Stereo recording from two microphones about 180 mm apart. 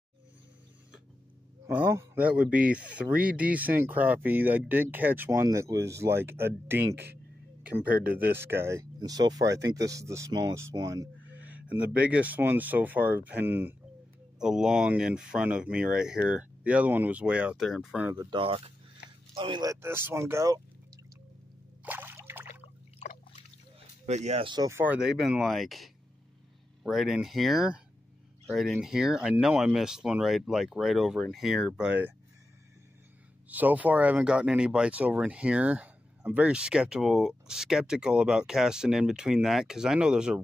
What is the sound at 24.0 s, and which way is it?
Speech, 40° right (ahead or behind).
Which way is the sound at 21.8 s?
10° right (ahead or behind).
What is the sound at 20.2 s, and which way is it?
Pour, 15° right (ahead or behind).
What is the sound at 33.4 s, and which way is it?
Speech, 10° right (ahead or behind).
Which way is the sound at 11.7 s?
5° right (ahead or behind).